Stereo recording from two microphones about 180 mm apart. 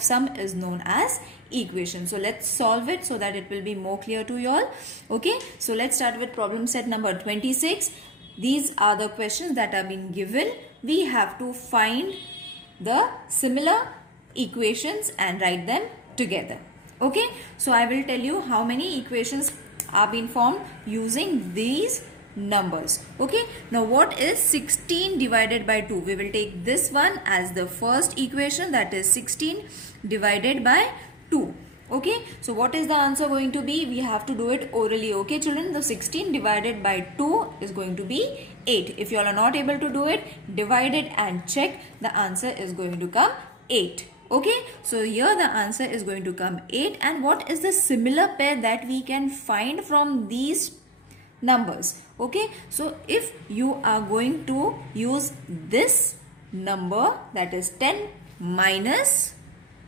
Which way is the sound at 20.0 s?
35° right (ahead or behind).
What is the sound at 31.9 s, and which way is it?
A woman's voice, 35° right (ahead or behind).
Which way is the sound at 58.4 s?
45° right (ahead or behind).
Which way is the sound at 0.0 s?
40° right (ahead or behind).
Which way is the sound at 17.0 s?
40° right (ahead or behind).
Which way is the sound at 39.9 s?
35° right (ahead or behind).